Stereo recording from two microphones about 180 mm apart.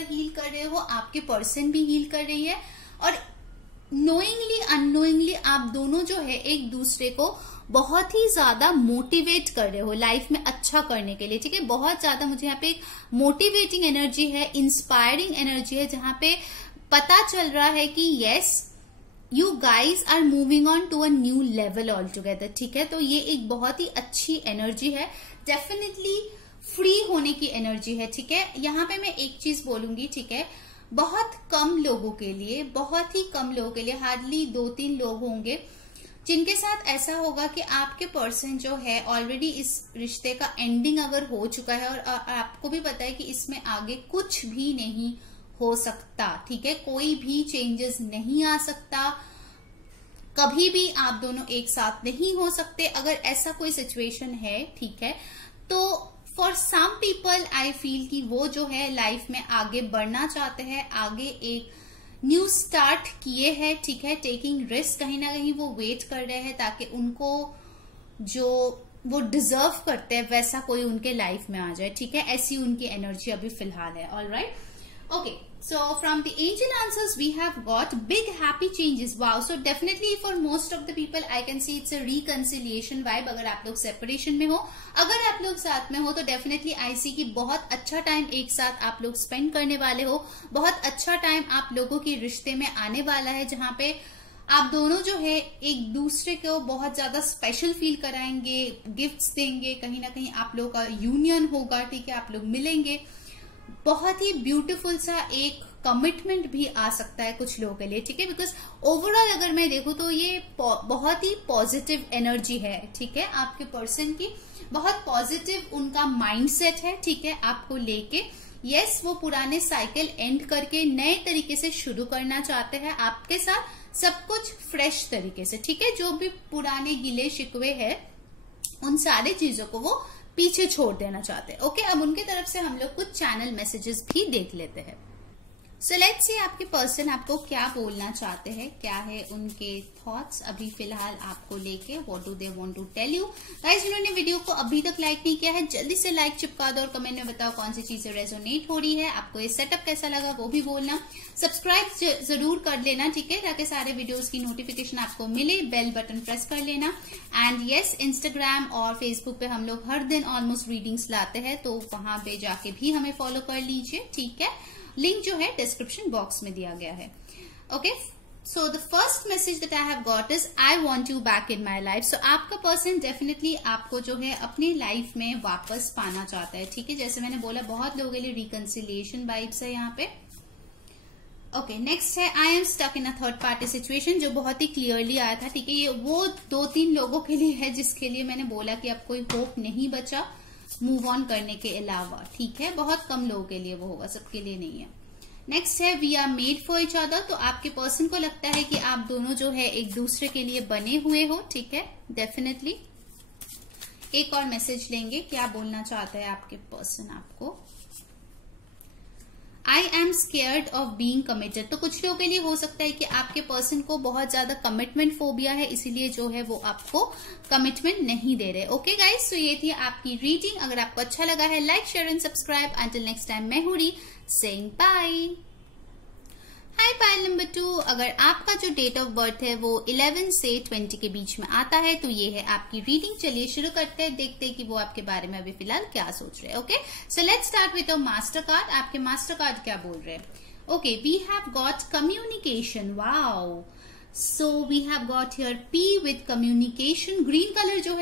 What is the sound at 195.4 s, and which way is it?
A woman's voice, 55° left (ahead or behind).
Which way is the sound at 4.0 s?
55° left (ahead or behind).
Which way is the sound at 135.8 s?
55° left (ahead or behind).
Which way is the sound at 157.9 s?
55° left (ahead or behind).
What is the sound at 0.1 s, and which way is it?
A woman's voice, 55° left (ahead or behind).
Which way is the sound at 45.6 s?
55° left (ahead or behind).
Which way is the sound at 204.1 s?
55° left (ahead or behind).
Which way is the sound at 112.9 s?
55° left (ahead or behind).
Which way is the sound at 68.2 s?
60° left (ahead or behind).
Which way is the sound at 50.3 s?
55° left (ahead or behind).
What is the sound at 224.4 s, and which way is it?
Child singing, 55° left (ahead or behind).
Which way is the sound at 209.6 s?
55° left (ahead or behind).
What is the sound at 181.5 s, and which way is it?
A woman's voice, 55° left (ahead or behind).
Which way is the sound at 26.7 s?
55° left (ahead or behind).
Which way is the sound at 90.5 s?
55° left (ahead or behind).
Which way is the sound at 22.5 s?
55° left (ahead or behind).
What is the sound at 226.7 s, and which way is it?
A woman's voice, 50° left (ahead or behind).